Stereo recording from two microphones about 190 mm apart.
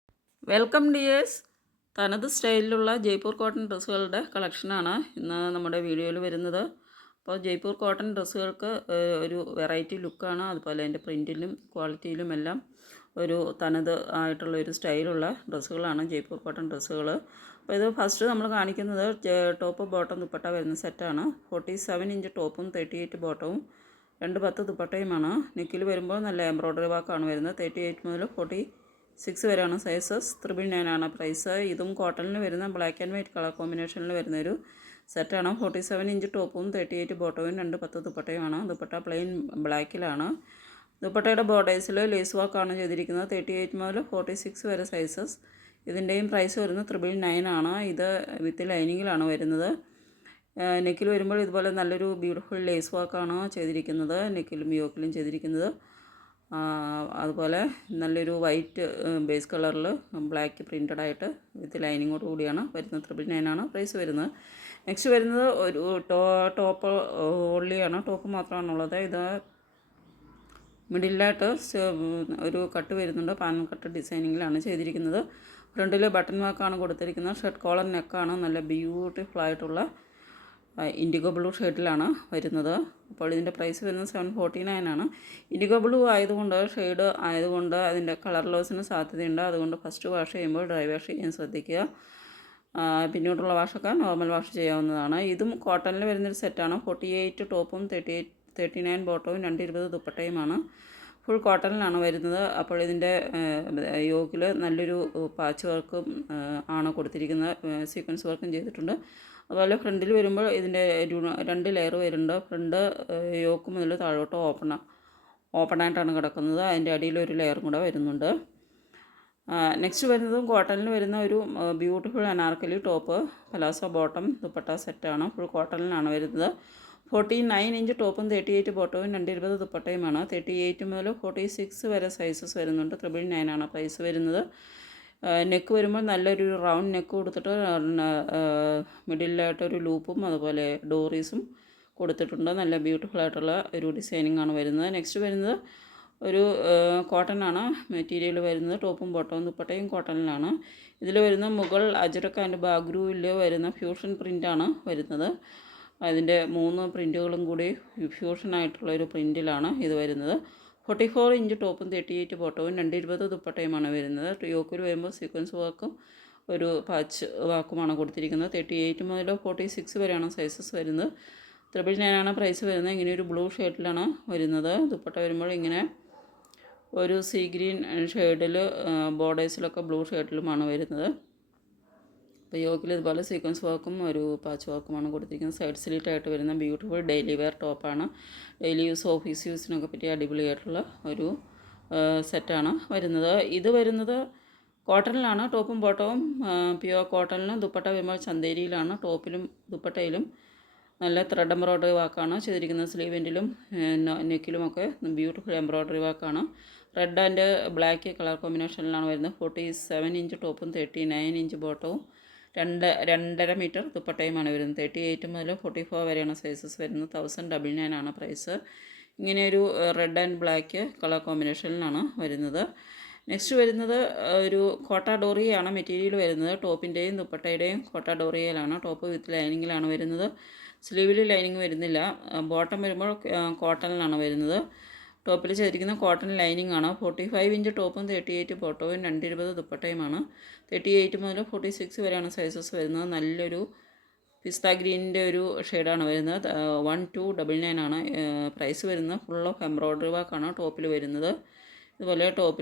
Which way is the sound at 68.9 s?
15° left (ahead or behind).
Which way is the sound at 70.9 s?
15° left (ahead or behind).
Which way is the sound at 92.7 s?
15° left (ahead or behind).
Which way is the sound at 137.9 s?
20° left (ahead or behind).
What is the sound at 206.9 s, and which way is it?
Speech, 25° left (ahead or behind).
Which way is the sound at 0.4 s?
10° right (ahead or behind).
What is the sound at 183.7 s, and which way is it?
Speech, 20° left (ahead or behind).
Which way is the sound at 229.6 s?
20° left (ahead or behind).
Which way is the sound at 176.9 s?
20° left (ahead or behind).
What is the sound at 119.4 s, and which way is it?
Speech, 20° left (ahead or behind).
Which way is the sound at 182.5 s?
20° left (ahead or behind).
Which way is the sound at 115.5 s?
15° left (ahead or behind).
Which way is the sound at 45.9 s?
15° left (ahead or behind).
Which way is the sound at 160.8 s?
20° left (ahead or behind).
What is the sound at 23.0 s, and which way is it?
A woman's voice, 10° left (ahead or behind).